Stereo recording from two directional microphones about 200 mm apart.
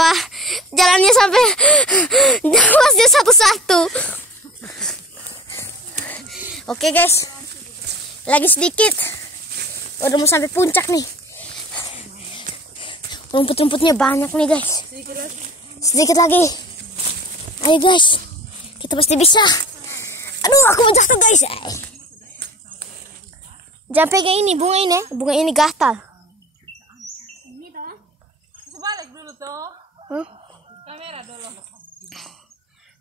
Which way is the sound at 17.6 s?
25° left (ahead or behind).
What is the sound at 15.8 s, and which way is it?
Speech, 15° left (ahead or behind).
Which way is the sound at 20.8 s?
35° left (ahead or behind).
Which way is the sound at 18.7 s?
25° left (ahead or behind).